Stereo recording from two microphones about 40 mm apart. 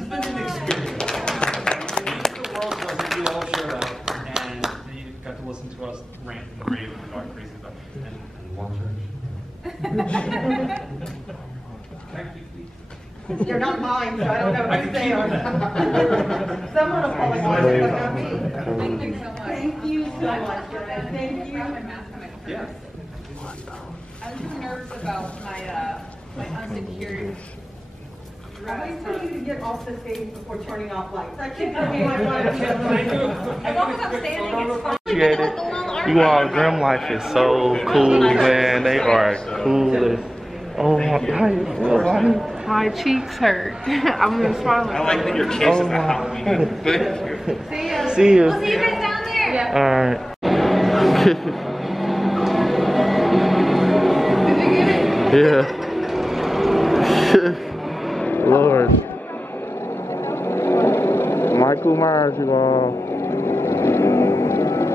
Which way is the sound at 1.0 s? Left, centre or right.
Left.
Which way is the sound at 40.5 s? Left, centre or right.
Centre.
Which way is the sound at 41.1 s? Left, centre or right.
Centre.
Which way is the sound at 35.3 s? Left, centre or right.
Centre.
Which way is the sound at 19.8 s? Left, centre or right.
Centre.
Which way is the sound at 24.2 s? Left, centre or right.
Left.